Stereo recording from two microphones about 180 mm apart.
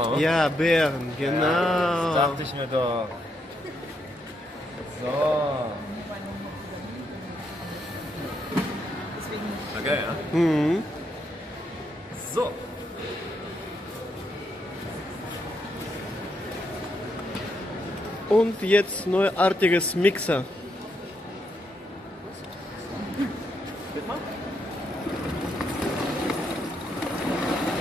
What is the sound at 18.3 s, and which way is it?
Speech, 5° left (ahead or behind).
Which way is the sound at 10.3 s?
Centre (ahead or behind).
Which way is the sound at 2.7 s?
25° right (ahead or behind).